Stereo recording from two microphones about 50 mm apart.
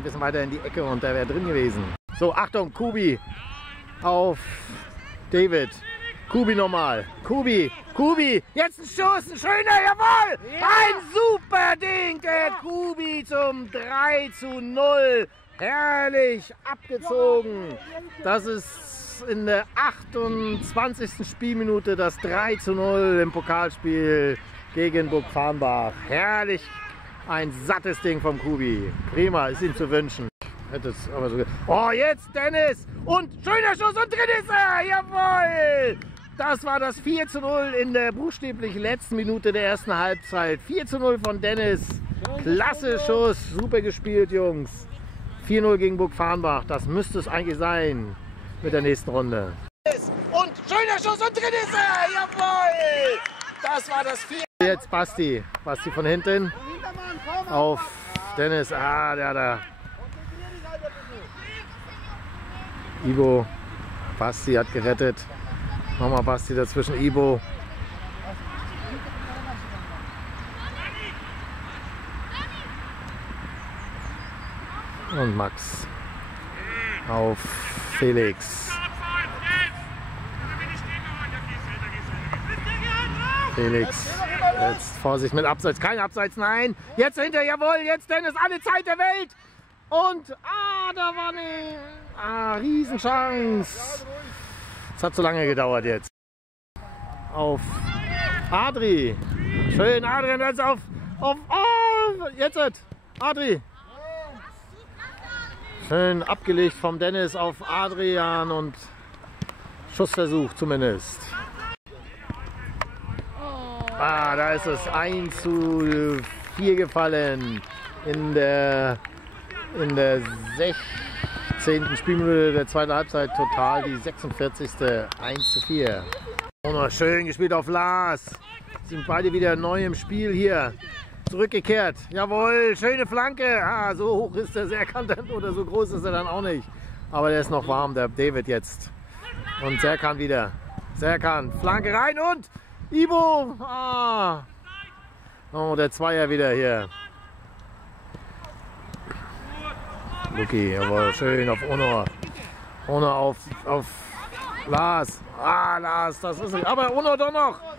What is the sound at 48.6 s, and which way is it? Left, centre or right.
Speech, left.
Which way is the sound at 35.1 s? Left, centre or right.
Left.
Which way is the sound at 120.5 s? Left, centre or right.
Left.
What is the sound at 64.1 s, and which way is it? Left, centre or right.
Speech, left.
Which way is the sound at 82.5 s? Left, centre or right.
Left.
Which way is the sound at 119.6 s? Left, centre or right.
Left.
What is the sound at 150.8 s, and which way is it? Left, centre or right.
Speech, left.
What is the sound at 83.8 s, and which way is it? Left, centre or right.
Speech, left.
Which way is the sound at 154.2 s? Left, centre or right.
Left.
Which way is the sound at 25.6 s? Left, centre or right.
Left.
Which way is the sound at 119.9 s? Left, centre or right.
Left.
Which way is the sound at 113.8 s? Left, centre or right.
Left.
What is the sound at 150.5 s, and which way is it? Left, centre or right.
Speech, left.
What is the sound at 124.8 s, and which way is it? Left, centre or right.
Speech, centre.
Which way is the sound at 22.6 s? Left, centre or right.
Left.